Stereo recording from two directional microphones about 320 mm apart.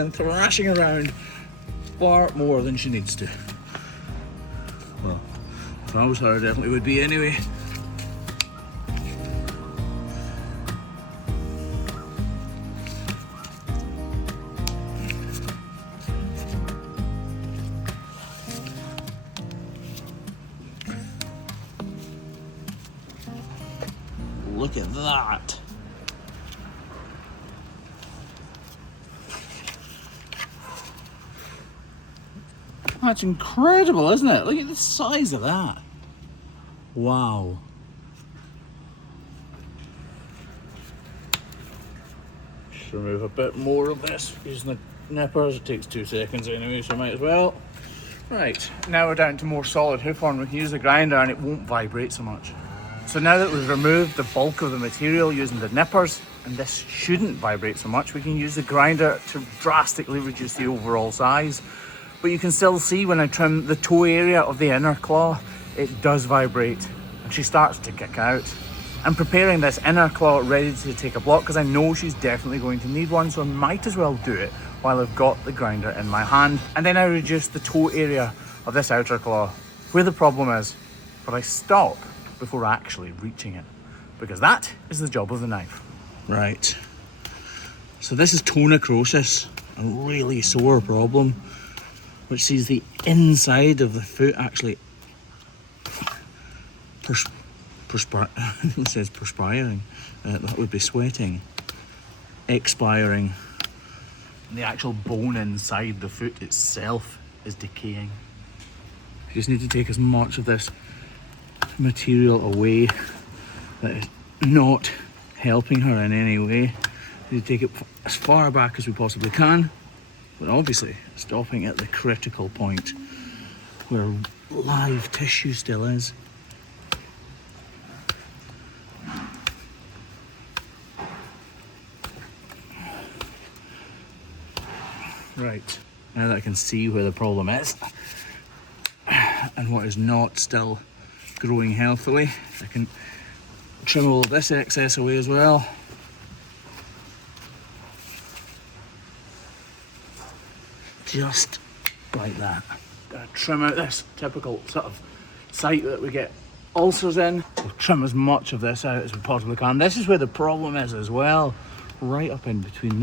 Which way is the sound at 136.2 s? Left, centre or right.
Left.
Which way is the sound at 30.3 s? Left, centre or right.
Left.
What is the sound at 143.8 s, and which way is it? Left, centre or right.
Speech, left.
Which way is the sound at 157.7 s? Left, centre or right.
Left.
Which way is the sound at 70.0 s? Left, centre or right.
Centre.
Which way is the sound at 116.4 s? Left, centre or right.
Left.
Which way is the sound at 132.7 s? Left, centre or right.
Left.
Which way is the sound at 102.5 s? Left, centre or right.
Left.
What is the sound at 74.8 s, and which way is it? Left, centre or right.
Speech, centre.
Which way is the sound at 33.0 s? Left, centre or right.
Centre.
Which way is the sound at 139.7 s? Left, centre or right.
Left.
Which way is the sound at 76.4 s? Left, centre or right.
Centre.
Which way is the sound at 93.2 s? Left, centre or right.
Left.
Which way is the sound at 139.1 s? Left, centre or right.
Left.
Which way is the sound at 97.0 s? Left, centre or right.
Left.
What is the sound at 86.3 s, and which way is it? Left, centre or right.
A man's voice, left.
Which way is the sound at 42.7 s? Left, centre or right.
Left.